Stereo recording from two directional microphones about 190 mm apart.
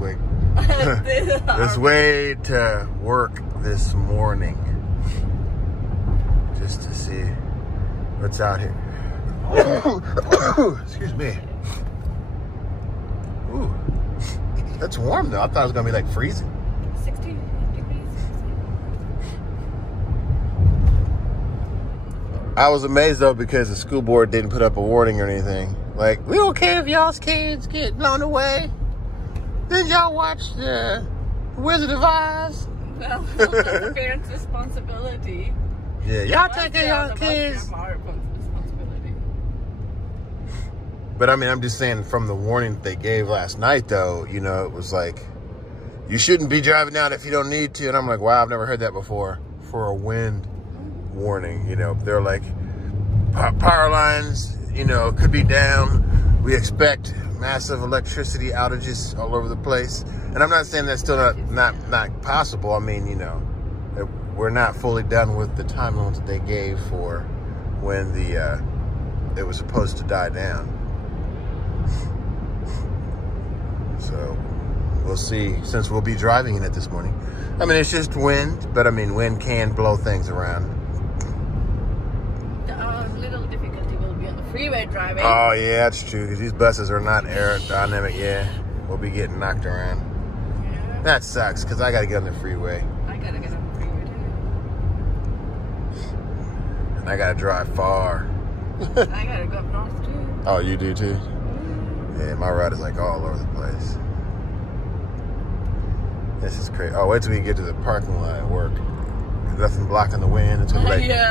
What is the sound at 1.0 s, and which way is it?
Speech, 55° right (ahead or behind).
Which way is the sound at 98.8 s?
30° right (ahead or behind).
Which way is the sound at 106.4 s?
15° right (ahead or behind).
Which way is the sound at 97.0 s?
10° right (ahead or behind).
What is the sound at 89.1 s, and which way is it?
Speech, 10° right (ahead or behind).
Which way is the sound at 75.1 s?
25° right (ahead or behind).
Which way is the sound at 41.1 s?
15° right (ahead or behind).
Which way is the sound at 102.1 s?
15° right (ahead or behind).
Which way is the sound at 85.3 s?
15° right (ahead or behind).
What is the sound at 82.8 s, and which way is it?
Vehicle, 55° right (ahead or behind).